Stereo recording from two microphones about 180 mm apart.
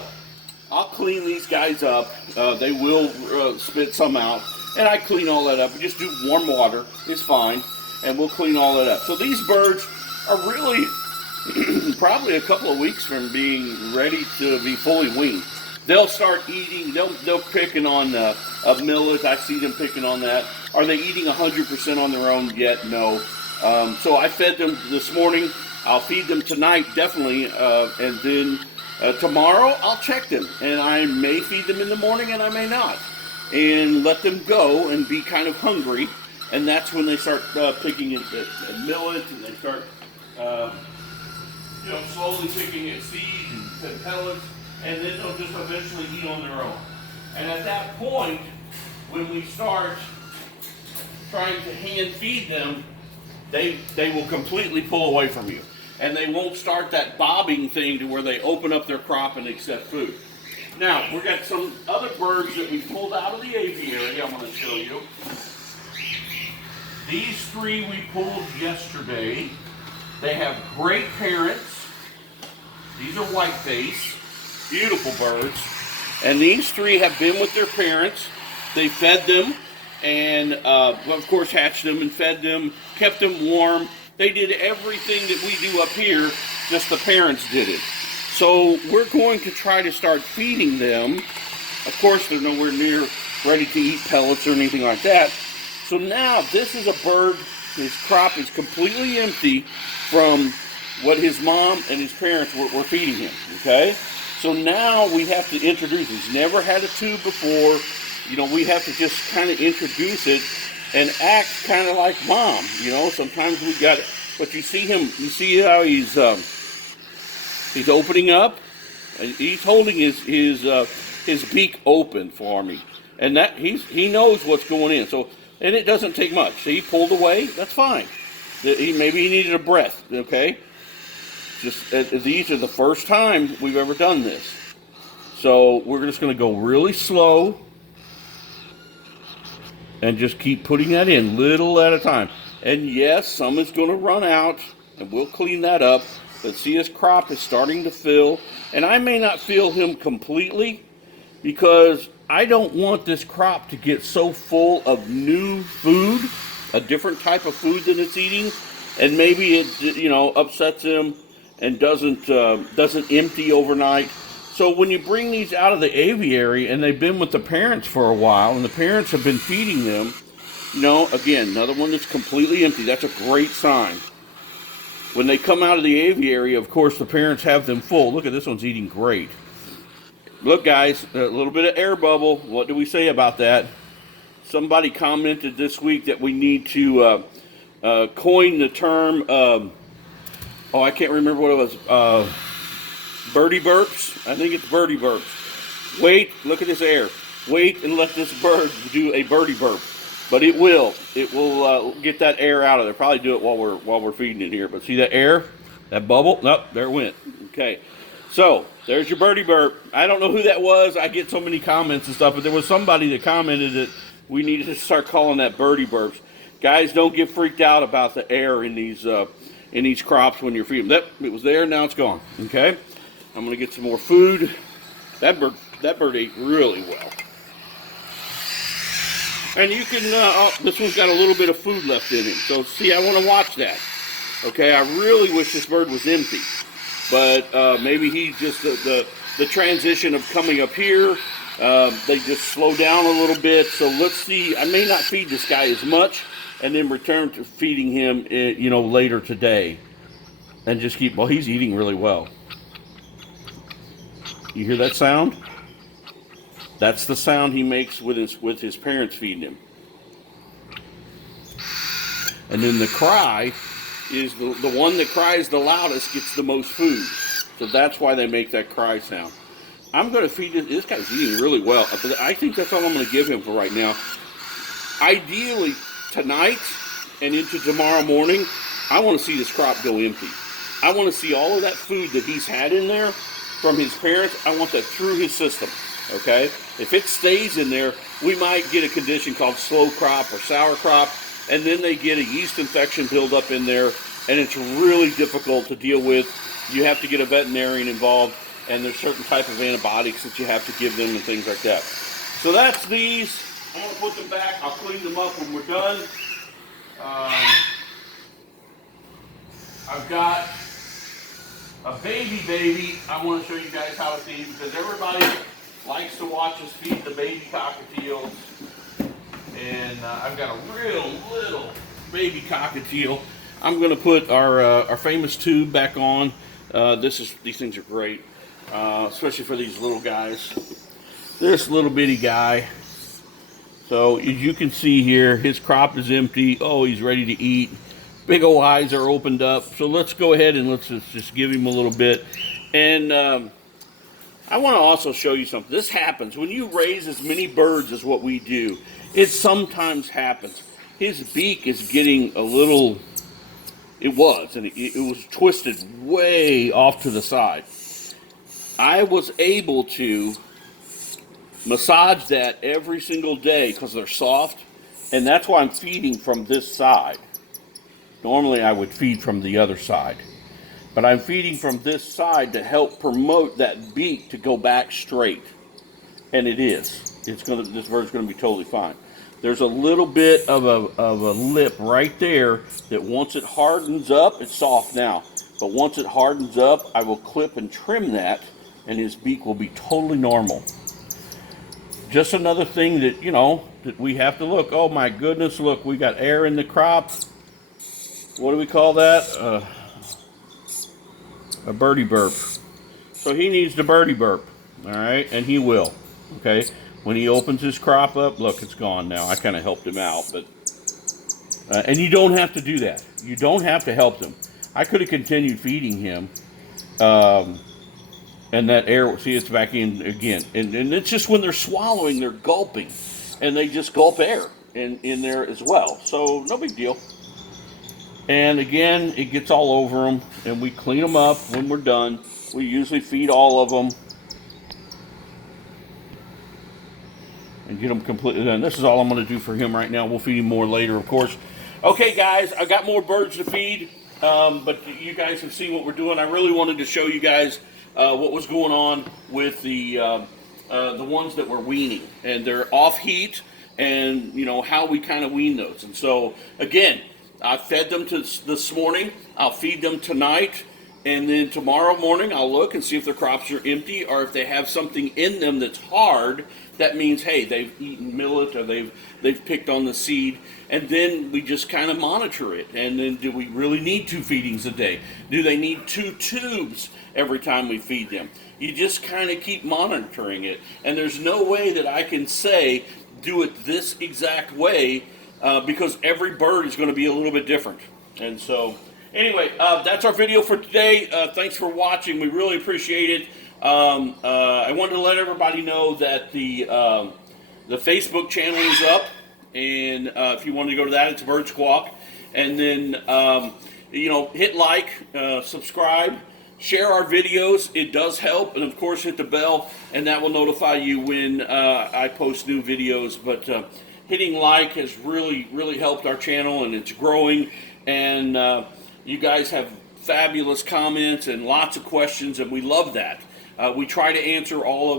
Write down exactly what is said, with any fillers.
I'll clean these guys up. Uh, they will uh, spit some out. And I clean all that up. We just do warm water. It's fine. And we'll clean all that up. So these birds are really probably a couple of weeks from being ready to be fully weaned. They'll start eating. They'll, they're picking on uh, a millet. I see them picking on that. Are they eating one hundred percent on their own yet? No. Um, so I fed them this morning. I'll feed them tonight, definitely. Uh, and then uh, tomorrow, I'll check them. And I may feed them in the morning and I may not. And let them go and be kind of hungry. And that's when they start uh, picking at, at, at millet, and they start, uh, you know, slowly picking at seed and, and pellets, and then they'll just eventually eat on their own. And at that point, when we start trying to hand feed them, they they will completely pull away from you, and they won't start that bobbing thing to where they open up their crop and accept food. Now we've got some other birds that we pulled out of the aviary. I'm going to show you. These three we pulled yesterday. They have great parents. These are whiteface, beautiful birds. And these three have been with their parents. They fed them and, uh, of course, hatched them and fed them, kept them warm. They did everything that we do up here, just the parents did it. So we're going to try to start feeding them. Of course, they're nowhere near ready to eat pellets or anything like that. So now this is a bird, his crop is completely empty from what his mom and his parents were, were feeding him, okay? So now we have to introduce it. He's never had a tube before. You know, we have to just kind of introduce it and act kind of like mom, you know? Sometimes we got it. But you see him, you see how he's um, he's opening up? He's holding his, his, uh, his beak open for me. And that he's, he knows what's going in. So. And it doesn't take much. So he pulled away. That's fine. He, maybe he needed a breath. Okay. Just uh, these are the first time we've ever done this. So we're just going to go really slow and just keep putting that in little at a time. And yes, some is going to run out, and we'll clean that up. But see, his crop is starting to fill, and I may not fill him completely because I don't want this crop to get so full of new food, a different type of food than it's eating, and maybe it, you know, upsets him and doesn't uh, doesn't empty overnight. So when you bring these out of the aviary and they've been with the parents for a while and the parents have been feeding them, you know, again, another one that's completely empty. That's a great sign. When they come out of the aviary, of course, the parents have them full. Look at this one's eating great. Look, guys, a little bit of air bubble. What do we say about that? Somebody commented this week that we need to uh, uh, coin the term, um, oh, I can't remember what it was, uh, birdie burps. I think it's birdie burps. Wait, look at this air. Wait and let this bird do a birdie burp. But it will. It will uh, get that air out of there. Probably do it while we're while we're feeding it here. But see that air? That bubble? Nope, there it went. Okay. So, there's your birdie burp. I don't know who that was. I get so many comments and stuff, but there was somebody that commented that we needed to start calling that birdie burps. Guys, don't get freaked out about the air in these uh, in these crops when you're feeding them. That, it was there, now it's gone. Okay? I'm going to get some more food. That bird, that bird ate really well. And you can, uh, oh, this one's got a little bit of food left in him. So, see, I want to watch that. Okay, I really wish this bird was empty. But uh, maybe he just, the, the, the transition of coming up here, uh, they just slow down a little bit. So let's see, I may not feed this guy as much and then return to feeding him, you know, later today. And just keep, well, he's eating really well. You hear that sound? That's the sound he makes with his, with his parents feeding him. And then the cry is the, the one that cries the loudest gets the most food. So that's why they make that cry sound. I'm going to feed this. This guy's eating really well. But I think that's all I'm going to give him for right now. Ideally, tonight and into tomorrow morning, I want to see this crop go empty. I want to see all of that food that he's had in there from his parents. I want that through his system, okay? If it stays in there, we might get a condition called slow crop or sour crop, and then they get a yeast infection buildup in there, and it's really difficult to deal with. You have to get a veterinarian involved, and there's certain type of antibiotics that you have to give them and things like that. So that's these. I'm going to put them back. I'll clean them up when we're done. Um, I've got a baby baby. I want to show you guys how it's eaten because everybody likes to watch us feed the baby cockatiels. And uh, I've got a real little baby cockatiel. I'm going to put our uh, our famous tube back on. Uh, this is these things are great, uh, especially for these little guys. This little bitty guy. So as you can see here, his crop is empty. Oh, he's ready to eat. Big old eyes are opened up. So let's go ahead and let's just, just give him a little bit. And um, I want to also show you something. This happens when you raise as many birds as what we do. It sometimes happens. His beak is getting a little, it was, and it, it was twisted way off to the side. I was able to massage that every single day because they're soft, and that's why I'm feeding from this side. Normally I would feed from the other side, but I'm feeding from this side to help promote that beak to go back straight, and it is. It's gonna. This bird's gonna be totally fine. There's a little bit of a of a lip right there that once it hardens up, it's soft now, but once it hardens up, I will clip and trim that, and his beak will be totally normal. Just another thing that, you know, that we have to look. Oh my goodness, look, we got air in the crop. What do we call that? Uh, a birdie burp. So he needs the birdie burp, all right, and he will, okay? When he opens his crop up, look, it's gone now. I kind of helped him out, but, uh, and you don't have to do that. You don't have to help them. I could have continued feeding him, um, and that air, see, it's back in again. And, and it's just when they're swallowing, they're gulping, and they just gulp air in, in there as well. So no big deal. And again, it gets all over them, and we clean them up when we're done. We usually feed all of them and get them completely done. This is all I'm going to do for him right now. We'll feed him more later, of course. Okay, guys, I got more birds to feed, um, but you guys have seen what we're doing. I really wanted to show you guys uh, what was going on with the uh, uh, the ones that were weaning, and they're off heat, and you know how we kind of wean those. And so again, I fed them to this morning. I'll feed them tonight, and then tomorrow morning I'll look and see if their crops are empty or if they have something in them that's hard. That means, hey, they've eaten millet or they've they've picked on the seed, and then we just kind of monitor it. And then, do we really need two feedings a day? Do they need two tubes every time we feed them? You just kind of keep monitoring it, and there's no way that I can say do it this exact way. Uh, because every bird is going to be a little bit different. And so, anyway, uh, that's our video for today. Uh, thanks for watching. We really appreciate it. Um, uh, I wanted to let everybody know that the um, the Facebook channel is up. And uh, if you wanted to go to that, it's Bird Squawk. And then, um, you know, hit like, uh, subscribe, share our videos. It does help. And, of course, hit the bell, and that will notify you when uh, I post new videos. But Uh, hitting like has really, really helped our channel, and it's growing. And uh, you guys have fabulous comments and lots of questions, and we love that. Uh, we try to answer all of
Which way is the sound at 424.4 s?
30° left (ahead or behind).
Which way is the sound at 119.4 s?
75° left (ahead or behind).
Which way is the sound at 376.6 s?
50° left (ahead or behind).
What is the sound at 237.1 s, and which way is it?
Speech, 90° left.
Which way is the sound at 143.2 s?
60° left (ahead or behind).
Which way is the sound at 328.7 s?
55° left (ahead or behind).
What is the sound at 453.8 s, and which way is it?
A man's voice, 75° left (ahead or behind).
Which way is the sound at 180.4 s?
60° left (ahead or behind).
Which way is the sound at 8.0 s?
60° left (ahead or behind).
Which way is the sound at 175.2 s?
65° left (ahead or behind).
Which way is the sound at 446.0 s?
75° left (ahead or behind).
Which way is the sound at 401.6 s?
50° left (ahead or behind).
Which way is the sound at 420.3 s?
50° left (ahead or behind).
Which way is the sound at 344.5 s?
60° left (ahead or behind).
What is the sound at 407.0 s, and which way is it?
Speech, 40° left (ahead or behind).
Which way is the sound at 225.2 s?
80° left.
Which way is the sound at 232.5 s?
75° left (ahead or behind).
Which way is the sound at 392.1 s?
30° left (ahead or behind).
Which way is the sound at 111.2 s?
60° left (ahead or behind).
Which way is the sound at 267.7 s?
60° left (ahead or behind).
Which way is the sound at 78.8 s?
90° left.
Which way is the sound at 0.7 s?
50° left (ahead or behind).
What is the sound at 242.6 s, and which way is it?
Speech, 50° left (ahead or behind).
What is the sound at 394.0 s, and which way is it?
Speech, 45° left (ahead or behind).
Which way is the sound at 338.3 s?
60° left (ahead or behind).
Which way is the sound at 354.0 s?
55° left (ahead or behind).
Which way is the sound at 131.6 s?
55° left (ahead or behind).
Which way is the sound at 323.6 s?
70° left (ahead or behind).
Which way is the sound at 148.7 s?
65° left (ahead or behind).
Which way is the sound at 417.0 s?
55° left (ahead or behind).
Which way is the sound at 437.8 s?
35° left (ahead or behind).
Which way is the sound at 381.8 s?
50° left (ahead or behind).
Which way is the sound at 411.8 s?
50° left (ahead or behind).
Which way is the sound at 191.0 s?
50° left (ahead or behind).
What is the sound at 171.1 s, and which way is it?
Speech, 60° left (ahead or behind).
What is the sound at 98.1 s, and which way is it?
Speech, 65° left (ahead or behind).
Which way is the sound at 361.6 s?
60° left (ahead or behind).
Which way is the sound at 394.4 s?
35° left (ahead or behind).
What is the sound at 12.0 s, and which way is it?
Speech, 85° left.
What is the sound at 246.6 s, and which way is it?
Speech, 60° left (ahead or behind).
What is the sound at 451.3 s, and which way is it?
A man's voice, 60° left (ahead or behind).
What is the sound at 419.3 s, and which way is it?
Speech, 35° left (ahead or behind).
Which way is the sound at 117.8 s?
70° left (ahead or behind).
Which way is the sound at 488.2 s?
55° left (ahead or behind).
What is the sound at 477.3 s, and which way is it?
Speech, 55° left (ahead or behind).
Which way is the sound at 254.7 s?
50° left (ahead or behind).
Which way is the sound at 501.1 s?
65° left (ahead or behind).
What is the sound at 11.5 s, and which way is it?
Sheep, 55° left (ahead or behind).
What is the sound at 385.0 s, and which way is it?
Speech, 50° left (ahead or behind).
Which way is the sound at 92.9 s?
55° left (ahead or behind).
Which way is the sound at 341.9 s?
65° left (ahead or behind).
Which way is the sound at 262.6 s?
70° left (ahead or behind).